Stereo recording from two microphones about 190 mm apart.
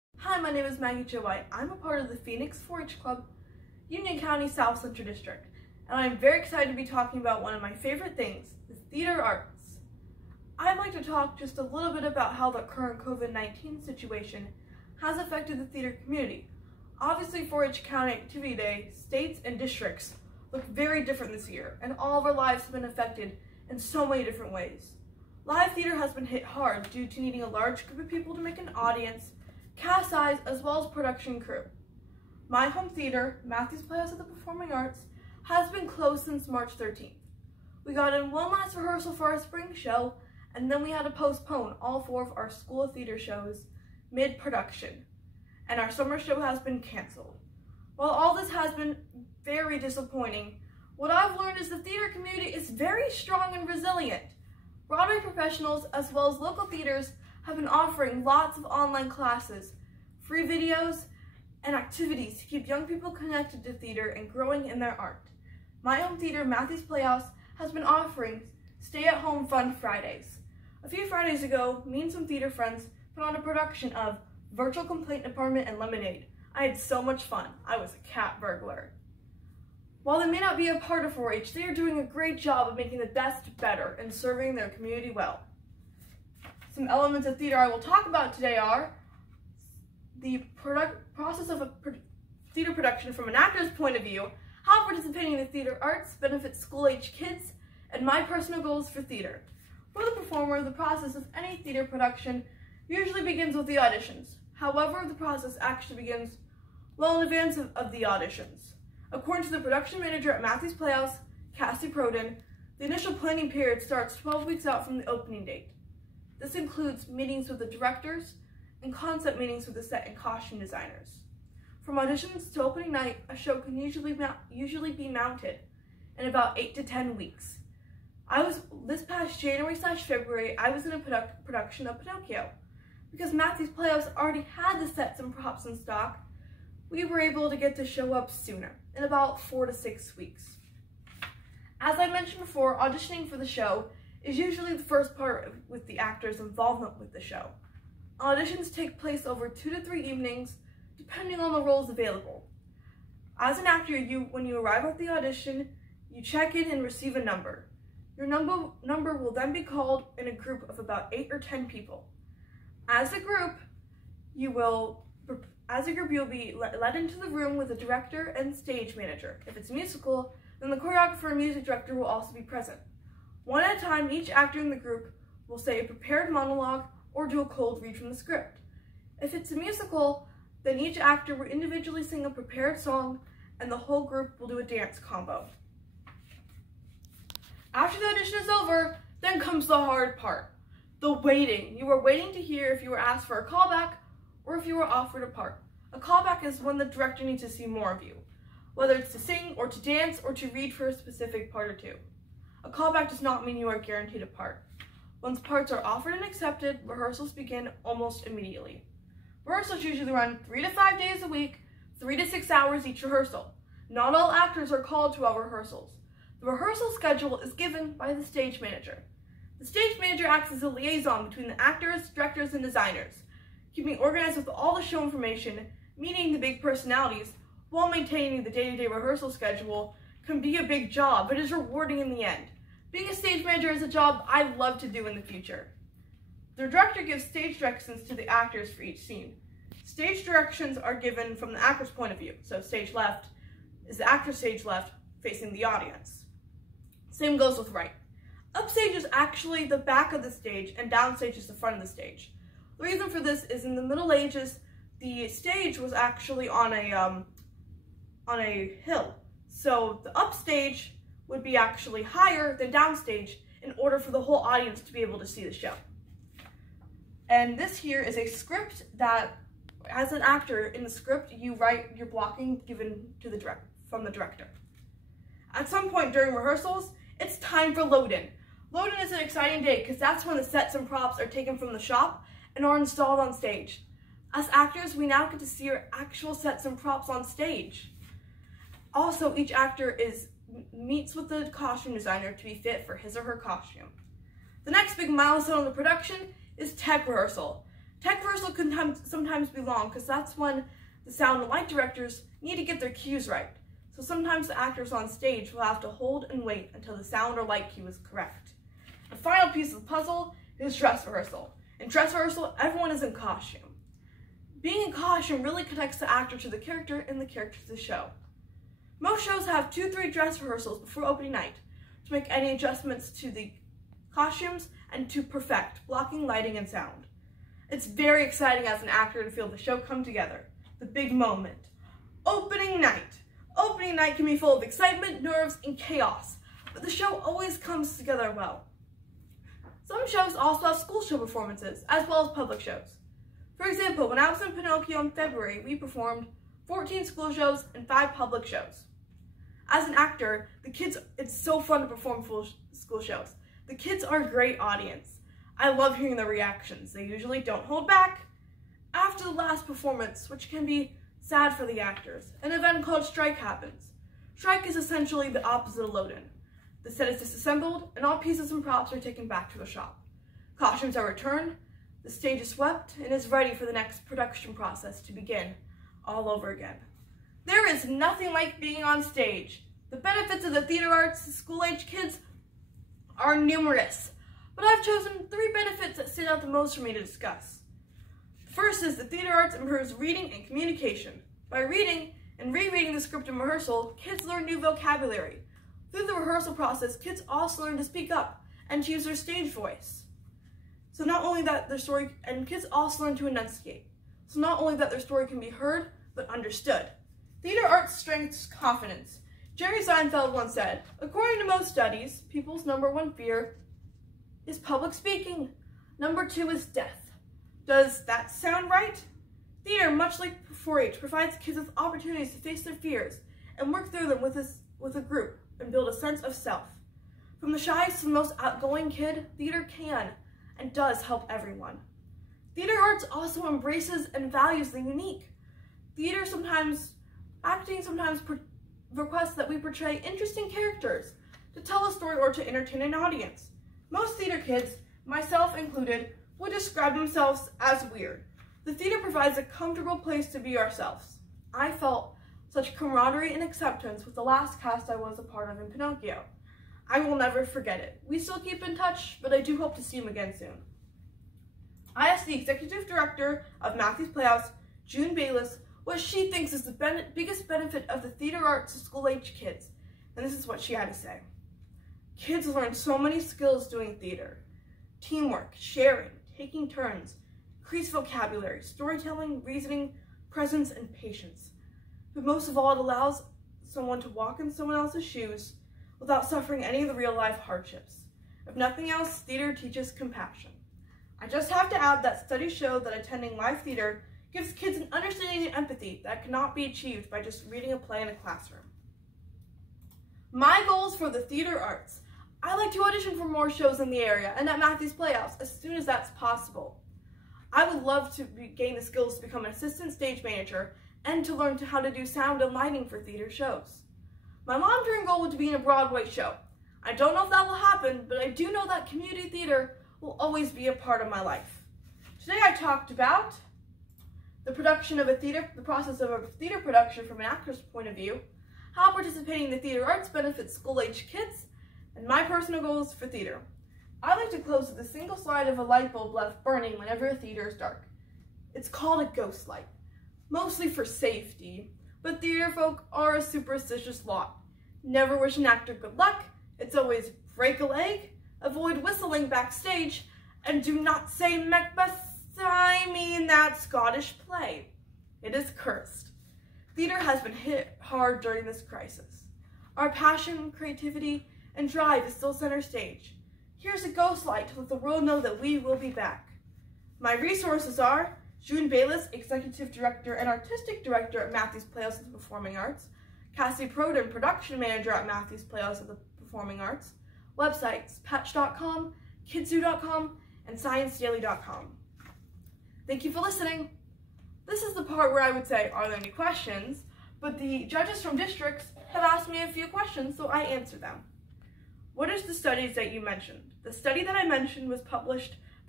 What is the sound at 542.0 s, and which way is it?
A woman's voice, 10° left (ahead or behind).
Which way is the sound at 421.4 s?
Centre (ahead or behind).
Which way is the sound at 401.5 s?
Centre (ahead or behind).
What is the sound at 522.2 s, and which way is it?
A woman's voice, 15° left (ahead or behind).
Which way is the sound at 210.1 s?
10° left (ahead or behind).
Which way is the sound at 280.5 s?
10° left (ahead or behind).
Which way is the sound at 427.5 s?
Centre (ahead or behind).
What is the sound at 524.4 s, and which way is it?
A woman's voice, 10° left (ahead or behind).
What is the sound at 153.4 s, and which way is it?
Speech, 10° left (ahead or behind).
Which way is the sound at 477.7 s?
15° left (ahead or behind).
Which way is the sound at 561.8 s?
Centre (ahead or behind).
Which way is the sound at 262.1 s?
10° left (ahead or behind).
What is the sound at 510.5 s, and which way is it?
A woman's voice, 10° left (ahead or behind).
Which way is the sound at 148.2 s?
10° left (ahead or behind).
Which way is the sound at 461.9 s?
10° left (ahead or behind).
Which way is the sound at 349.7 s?
10° left (ahead or behind).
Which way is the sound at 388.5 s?
10° left (ahead or behind).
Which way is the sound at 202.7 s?
15° left (ahead or behind).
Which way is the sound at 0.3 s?
15° left (ahead or behind).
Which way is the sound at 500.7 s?
Centre (ahead or behind).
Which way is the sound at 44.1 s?
10° left (ahead or behind).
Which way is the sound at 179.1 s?
10° left (ahead or behind).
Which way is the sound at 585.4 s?
10° left (ahead or behind).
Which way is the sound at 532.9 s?
10° left (ahead or behind).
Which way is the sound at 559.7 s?
Centre (ahead or behind).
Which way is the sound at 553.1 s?
10° left (ahead or behind).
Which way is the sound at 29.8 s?
10° left (ahead or behind).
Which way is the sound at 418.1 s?
10° left (ahead or behind).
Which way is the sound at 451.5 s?
10° left (ahead or behind).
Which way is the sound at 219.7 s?
10° left (ahead or behind).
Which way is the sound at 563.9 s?
Centre (ahead or behind).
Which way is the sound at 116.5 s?
10° left (ahead or behind).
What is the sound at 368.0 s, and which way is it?
A woman's voice, 10° left (ahead or behind).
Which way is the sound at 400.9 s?
15° left (ahead or behind).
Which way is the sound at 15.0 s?
10° left (ahead or behind).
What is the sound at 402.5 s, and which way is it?
A woman's voice, 15° left (ahead or behind).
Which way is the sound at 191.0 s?
10° left (ahead or behind).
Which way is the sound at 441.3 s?
15° left (ahead or behind).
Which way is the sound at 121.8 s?
10° left (ahead or behind).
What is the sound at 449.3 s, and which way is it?
A woman's voice, 15° left (ahead or behind).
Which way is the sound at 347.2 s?
10° left (ahead or behind).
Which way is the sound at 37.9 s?
10° left (ahead or behind).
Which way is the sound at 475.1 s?
10° left (ahead or behind).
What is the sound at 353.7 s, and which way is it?
A woman's voice, 10° left (ahead or behind).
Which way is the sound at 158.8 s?
10° left (ahead or behind).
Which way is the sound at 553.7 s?
Centre (ahead or behind).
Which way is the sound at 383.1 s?
10° left (ahead or behind).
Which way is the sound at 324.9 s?
10° left (ahead or behind).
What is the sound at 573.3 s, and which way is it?
A woman's voice, 10° left (ahead or behind).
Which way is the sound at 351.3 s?
10° left (ahead or behind).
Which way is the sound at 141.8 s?
10° left (ahead or behind).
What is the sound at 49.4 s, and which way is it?
A woman's voice, 10° left (ahead or behind).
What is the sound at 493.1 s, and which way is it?
Speech, 10° left (ahead or behind).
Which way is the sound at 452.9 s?
10° left (ahead or behind).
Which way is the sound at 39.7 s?
10° left (ahead or behind).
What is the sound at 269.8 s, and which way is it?
A woman's voice, 10° left (ahead or behind).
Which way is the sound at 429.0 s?
15° left (ahead or behind).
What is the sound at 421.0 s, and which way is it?
A woman's voice, 20° left (ahead or behind).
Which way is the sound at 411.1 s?
10° left (ahead or behind).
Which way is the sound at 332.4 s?
10° left (ahead or behind).